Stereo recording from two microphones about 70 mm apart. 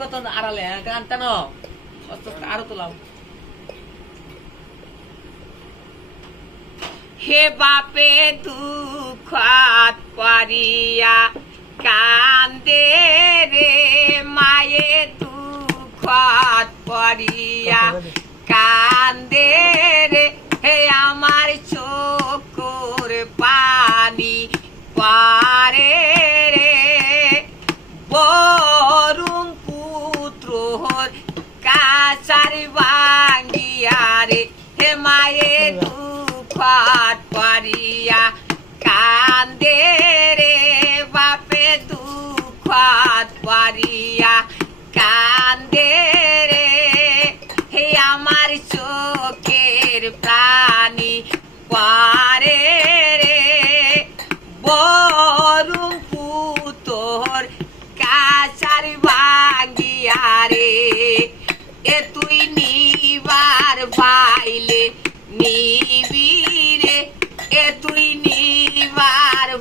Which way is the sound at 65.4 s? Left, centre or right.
Left.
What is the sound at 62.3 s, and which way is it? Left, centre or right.
Music, left.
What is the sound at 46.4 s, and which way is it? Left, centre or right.
Music, left.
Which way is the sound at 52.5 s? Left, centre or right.
Left.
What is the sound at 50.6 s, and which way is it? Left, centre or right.
Child singing, left.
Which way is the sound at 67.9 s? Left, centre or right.
Left.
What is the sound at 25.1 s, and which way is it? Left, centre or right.
Music, left.